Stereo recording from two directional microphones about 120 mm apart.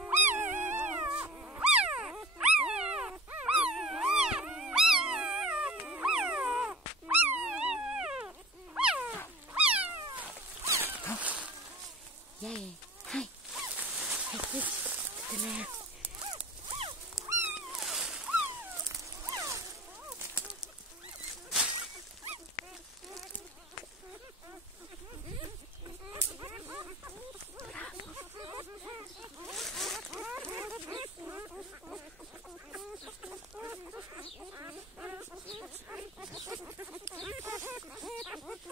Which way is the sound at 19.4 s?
25° right (ahead or behind).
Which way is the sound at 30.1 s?
10° right (ahead or behind).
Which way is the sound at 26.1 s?
25° right (ahead or behind).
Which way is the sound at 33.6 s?
15° right (ahead or behind).